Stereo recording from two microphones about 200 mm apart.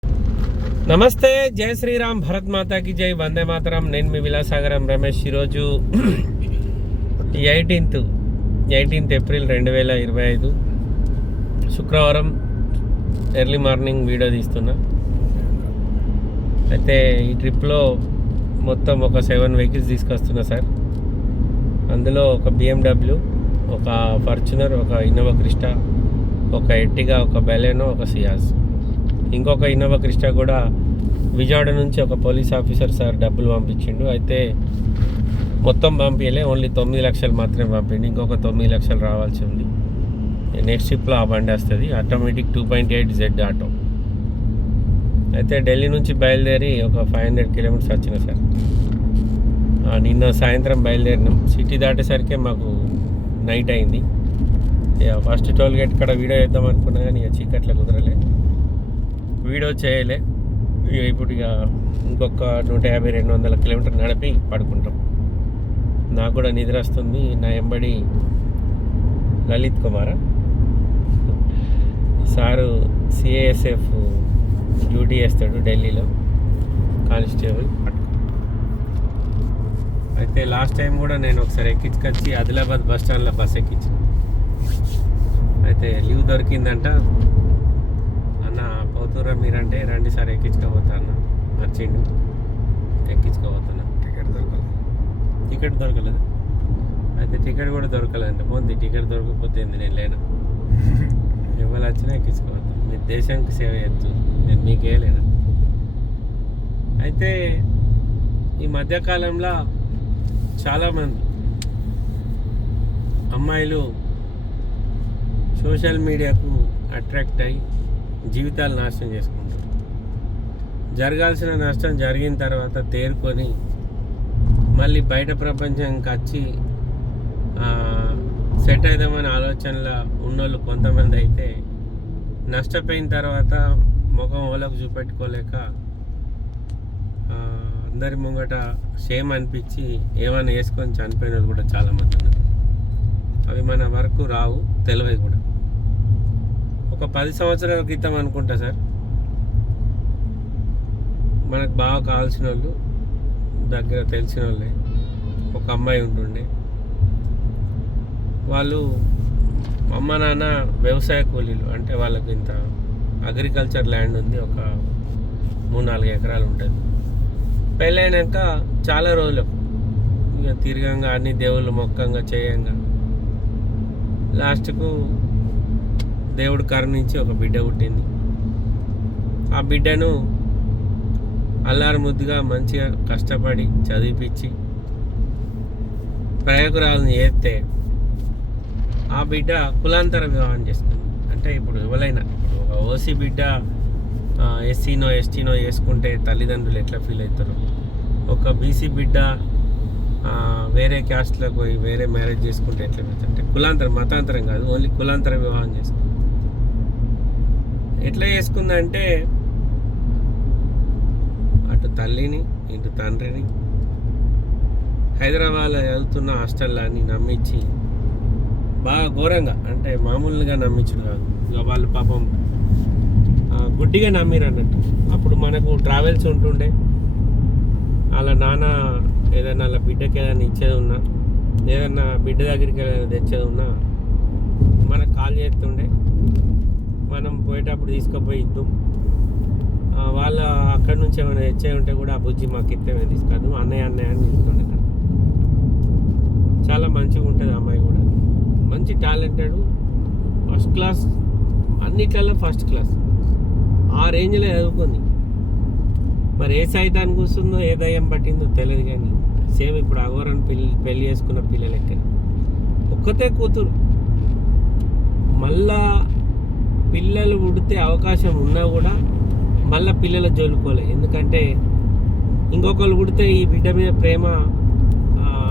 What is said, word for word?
నమస్తే, జై శ్రీరామ్, భరత్ మాతాకి జై, వందే మాతరం. నేను మీ విలాసాగరం రమేష్. ఈరోజు ఎయిటీన్త్ ఎయిటీన్త్ ఏప్రిల్ రెండు వేల ఇరవై ఐదు శుక్రవారం ఎర్లీ మార్నింగ్ వీడియో తీస్తున్నా. అయితే ఈ ట్రిప్లో మొత్తం ఒక సెవెన్ వెహికల్స్ తీసుకొస్తున్నా సార్. అందులో ఒక బిఎండబ్ల్యూ, ఒక ఫార్చునర్, ఒక ఇన్నోవా క్రిస్టా, ఒక ఎర్టిగా, ఒక బెలెనో, ఒక సియాజ్, ఇంకొక ఇన్నోవా క్రిస్టా కూడా విజయవాడ నుంచి ఒక పోలీస్ ఆఫీసర్ సార్ డబ్బులు పంపించిండు. అయితే మొత్తం పంపించలే, ఓన్లీ తొమ్మిది లక్షలు మాత్రమే పంపిండి. ఇంకొక తొమ్మిది లక్షలు రావాల్సి ఉంది. నెక్స్ట్ ట్రిప్లో ఆ బండి వస్తుంది, automatic two point eight Z auto. అయితే ఢిల్లీ నుంచి బయలుదేరి ఒక ఫైవ్ హండ్రెడ్ కిలోమీటర్స్ వచ్చిన సార్. నిన్న సాయంత్రం బయలుదేరినాం. సిటీ దాటేసరికి మాకు నైట్ అయింది. ఫస్ట్ టోల్ గేట్ ఇక్కడ వీడియో చేద్దాం అనుకున్నా కానీ ఇక చీకట్లో కుదరలే, వీడియో చేయలే. ఇప్పుడు ఇక ఇంకొక నూట యాభై రెండు వందల కిలోమీటర్ నడిపి పడుకుంటాం. నాకు కూడా నిద్ర వస్తుంది. నా ఎంబడి Lalit Kumar sir CASF duty చేస్తాడు ఢిల్లీలో, కానిస్టేబుల్. అయితే లాస్ట్ టైం కూడా నేను ఒకసారి ఎక్కించుకొచ్చి ఆదిలాబాద్ బస్ స్టాండ్లో బస్ ఎక్కించాను. అయితే లీవ్ దొరికిందంట. అన్న పోతురా మీరంటే, రండి సార్ ఎక్కించుకోపోతా అన్న. నచ్చిండు, ఎక్కించుకోపోతున్నా. టికెట్ దొరకలేదు టికెట్ దొరకలేదు అయితే టికెట్ కూడా దొరకలేదంటే, పోంది టికెట్ దొరకకపోతే ఏంది, నేను లేను. ఎవరు వచ్చినా ఎక్కించుకోవద్దు, మీరు దేశానికి సేవ చేయొచ్చు, నేను మీకే లేను. అయితే ఈ మధ్యకాలంలో చాలామంది అమ్మాయిలు సోషల్ మీడియాకు అట్రాక్ట్ అయ్యి జీవితాలు నాశనం చేసుకుంటారు. జరగాల్సిన నష్టం జరిగిన తర్వాత తేరుకొని మళ్ళీ బయట ప్రపంచానికి వచ్చి సెట్ అవుదామనే ఆలోచనలో ఉన్నోళ్ళు కొంతమంది అయితే, నష్టపోయిన తర్వాత ముఖం ఓలకు చూపెట్టుకోలేక అందరి ముంగట షేమ్ అనిపించి ఏమైనా వేసుకొని చనిపోయిన వాళ్ళు కూడా చాలామంది ఉన్నారు. అవి మన వరకు రావు, తెలియదు కూడా. ఒక పది సంవత్సరాల క్రితం అనుకుంటా సార్, మనకు బాగా కావాల్సిన వాళ్ళు, దగ్గర తెలిసిన వాళ్ళే ఒక అమ్మాయి ఉంటుండే. వాళ్ళు అమ్మ నాన్న వ్యవసాయ కూలీలు, అంటే వాళ్ళకి ఇంత అగ్రికల్చర్ ల్యాండ్ ఉంది, ఒక మూడు నాలుగు ఎకరాలు ఉంటుంది. పెళ్ళైనాక చాలా రోజులకు ఇక తిరగంగా అన్ని దేవుళ్ళు మొక్కంగా చేయంగా లాస్ట్కు దేవుడు కరుణించి ఒక బిడ్డ పుట్టింది. ఆ బిడ్డను అల్లారు ముద్దుగా మంచిగా కష్టపడి చదివిపించి ప్రయోగరాలను చేస్తే ఆ బిడ్డ కులాంతర వివాహం చేసుకుంది. అంటే ఇప్పుడు ఎవరైనా ఒక ఓసీ బిడ్డ ఎస్సీనో ఎస్టీనో చేసుకుంటే తల్లిదండ్రులు ఎట్లా ఫీల్ అవుతారు, ఒక బీసీ బిడ్డ వేరే క్యాస్ట్లకు పోయి వేరే మ్యారేజ్ చేసుకుంటే ఎట్లా ఫీల్, అంటే కులాంతరం, మతాంతరం కాదు, ఓన్లీ కులాంతర వివాహం చేసుకుంది. ఎట్లా చేసుకుందంటే అటు తల్లిని ఇటు తండ్రిని హైదరాబాద్లో చదువుతున్న హాస్టల్ని నమ్మించి బాగా ఘోరంగా, అంటే మామూలుగా నమ్మించడు కాదు, ఇక వాళ్ళు పాపం గుడ్డిగా నమ్మిరు అన్నట్టు. అప్పుడు మనకు ట్రావెల్స్ ఉంటుండే, వాళ్ళ నాన్న ఏదైనా వాళ్ళ బిడ్డకి ఏదైనా ఇచ్చేది ఉన్నా, ఏదన్నా బిడ్డ దగ్గరికి ఏదైనా తెచ్చేది ఉన్నా మనకు కాల్ చేస్తుండే, మనం పోయేటప్పుడు తీసుకుపోయి ఇద్దాం. వాళ్ళ అక్కడి నుంచి ఏమైనా తెచ్చే ఉంటే కూడా ఆ బుజ్జి మాకు ఇస్తే మేము తీసుకొద్దాం, అన్నయ్య అన్నయ్య అని తీసుకుంటే చాలా మంచిగా ఉంటుంది. అమ్మాయి కూడా మంచి టాలెంటెడ్, ఫస్ట్ క్లాస్, అన్నిట్లలో ఫస్ట్ క్లాస్, ఆ రేంజ్లో చదువుకుంది. మరి ఏ సైతాన్ని కూర్చుందో ఏ దయ్యం పట్టిందో తెలియదు, కానీ సేమ్ ఇప్పుడు అఘోరని పెళ్ళి పెళ్ళి చేసుకున్న పిల్లలు ఎక్కడ ఒక్కతే కూతురు. మళ్ళా పిల్లలు పుడితే అవకాశం ఉన్నా కూడా మళ్ళీ పిల్లల జోలుకోలే, ఎందుకంటే ఇంకొకరు పుడితే ఈ బిడ్డ మీద ప్రేమ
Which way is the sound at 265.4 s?
35° right (ahead or behind).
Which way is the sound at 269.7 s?
30° right (ahead or behind).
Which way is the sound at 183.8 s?
55° right (ahead or behind).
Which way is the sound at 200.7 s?
55° right (ahead or behind).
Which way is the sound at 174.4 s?
55° right (ahead or behind).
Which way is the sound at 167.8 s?
55° right (ahead or behind).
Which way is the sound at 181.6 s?
60° right (ahead or behind).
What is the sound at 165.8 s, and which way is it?
Speech, 55° right (ahead or behind).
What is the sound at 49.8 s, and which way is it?
Speech, centre (ahead or behind).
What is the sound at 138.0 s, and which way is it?
Speech, 55° right (ahead or behind).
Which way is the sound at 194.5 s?
55° right (ahead or behind).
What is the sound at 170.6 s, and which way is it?
Speech, 55° right (ahead or behind).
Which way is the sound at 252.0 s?
30° right (ahead or behind).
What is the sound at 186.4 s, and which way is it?
Speech, 55° right (ahead or behind).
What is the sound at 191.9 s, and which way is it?
Speech, 60° right (ahead or behind).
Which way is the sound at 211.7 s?
55° right (ahead or behind).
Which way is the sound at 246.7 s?
30° right (ahead or behind).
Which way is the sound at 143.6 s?
55° right (ahead or behind).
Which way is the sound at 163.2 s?
55° right (ahead or behind).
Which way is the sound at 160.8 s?
55° right (ahead or behind).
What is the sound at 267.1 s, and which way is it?
Speech, 35° right (ahead or behind).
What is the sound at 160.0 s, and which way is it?
Speech, 55° right (ahead or behind).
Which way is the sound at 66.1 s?
5° left (ahead or behind).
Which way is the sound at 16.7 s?
Centre (ahead or behind).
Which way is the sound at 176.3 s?
55° right (ahead or behind).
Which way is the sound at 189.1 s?
55° right (ahead or behind).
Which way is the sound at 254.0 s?
30° right (ahead or behind).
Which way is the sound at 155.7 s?
50° right (ahead or behind).